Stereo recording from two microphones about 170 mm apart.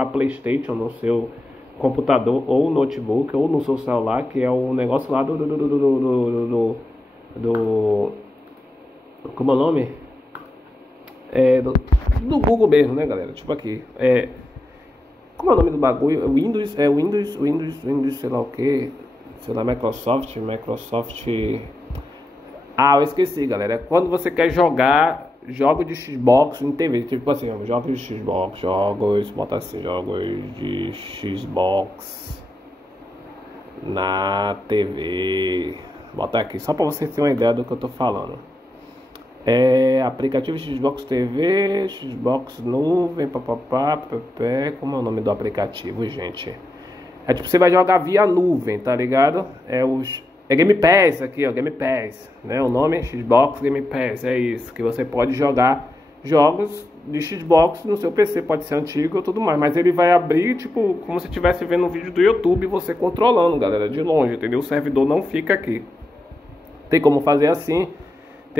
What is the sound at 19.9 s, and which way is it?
Speech, 40° right (ahead or behind).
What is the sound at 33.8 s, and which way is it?
Speech, 25° right (ahead or behind).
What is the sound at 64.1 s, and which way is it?
Speech, 10° right (ahead or behind).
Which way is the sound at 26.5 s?
25° right (ahead or behind).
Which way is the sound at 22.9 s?
25° right (ahead or behind).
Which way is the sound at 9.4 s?
5° right (ahead or behind).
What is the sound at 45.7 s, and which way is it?
Speech, 25° right (ahead or behind).